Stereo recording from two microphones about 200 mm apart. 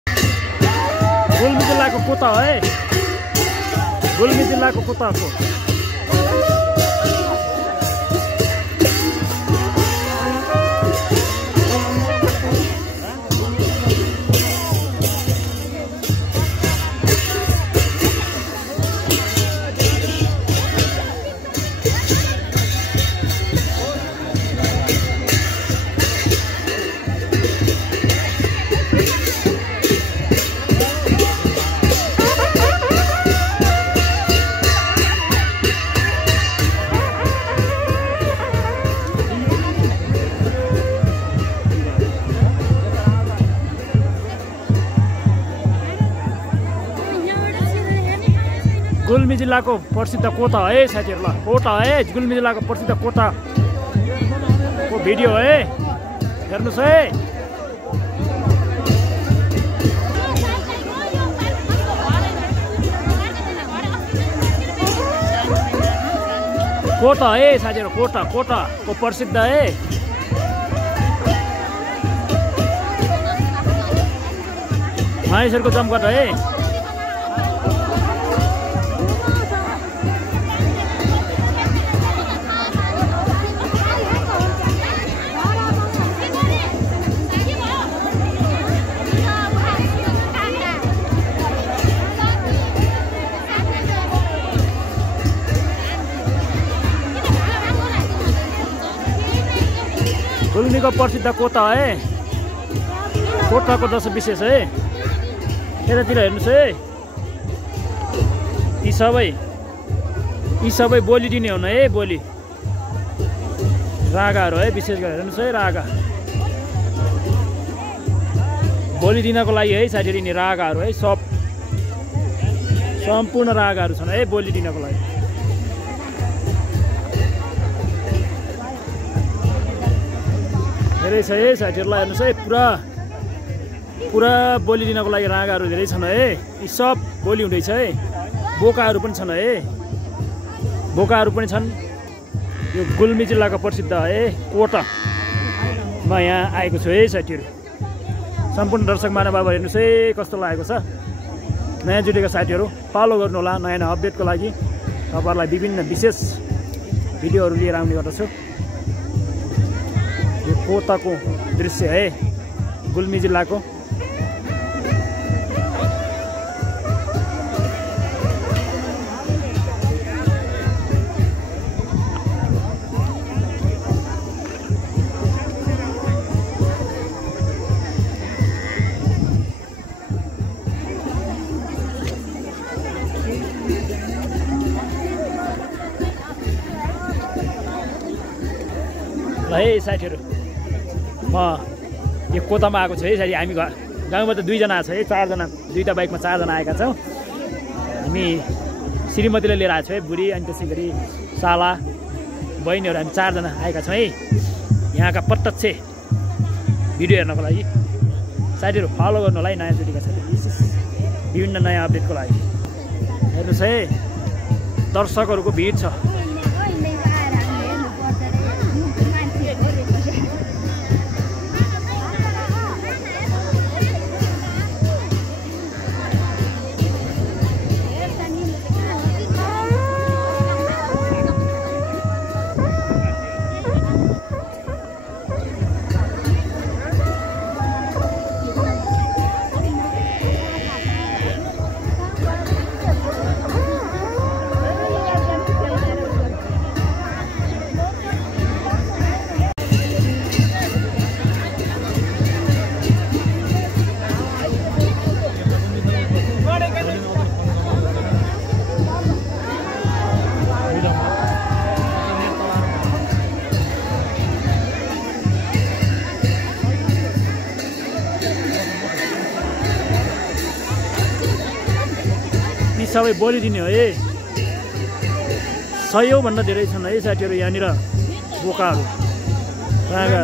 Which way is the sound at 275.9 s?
5° left (ahead or behind).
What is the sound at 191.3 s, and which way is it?
Speech, 5° right (ahead or behind).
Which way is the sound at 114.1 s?
5° left (ahead or behind).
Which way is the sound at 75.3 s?
Centre (ahead or behind).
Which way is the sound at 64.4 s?
10° right (ahead or behind).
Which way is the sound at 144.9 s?
20° left (ahead or behind).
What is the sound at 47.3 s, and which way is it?
Music, 60° right (ahead or behind).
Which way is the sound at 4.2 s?
10° right (ahead or behind).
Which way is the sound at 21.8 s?
55° left (ahead or behind).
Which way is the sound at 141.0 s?
10° left (ahead or behind).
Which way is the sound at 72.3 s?
10° right (ahead or behind).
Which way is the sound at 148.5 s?
10° left (ahead or behind).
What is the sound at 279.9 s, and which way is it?
Speech, 10° left (ahead or behind).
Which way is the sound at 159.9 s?
55° left (ahead or behind).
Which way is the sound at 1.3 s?
5° right (ahead or behind).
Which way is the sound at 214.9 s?
5° left (ahead or behind).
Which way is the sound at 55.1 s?
5° right (ahead or behind).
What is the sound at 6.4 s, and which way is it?
Music, 20° right (ahead or behind).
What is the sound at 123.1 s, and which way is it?
A man's voice, 25° left (ahead or behind).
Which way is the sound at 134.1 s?
15° left (ahead or behind).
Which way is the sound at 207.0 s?
5° right (ahead or behind).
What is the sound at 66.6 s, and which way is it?
Speech, 5° right (ahead or behind).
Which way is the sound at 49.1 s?
Centre (ahead or behind).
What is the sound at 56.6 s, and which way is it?
Speech, 5° right (ahead or behind).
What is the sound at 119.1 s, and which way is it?
Speech, 5° left (ahead or behind).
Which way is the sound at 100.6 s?
10° left (ahead or behind).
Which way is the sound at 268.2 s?
60° right (ahead or behind).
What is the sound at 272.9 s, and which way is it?
Speech, 5° left (ahead or behind).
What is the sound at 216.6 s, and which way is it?
Music, 45° right (ahead or behind).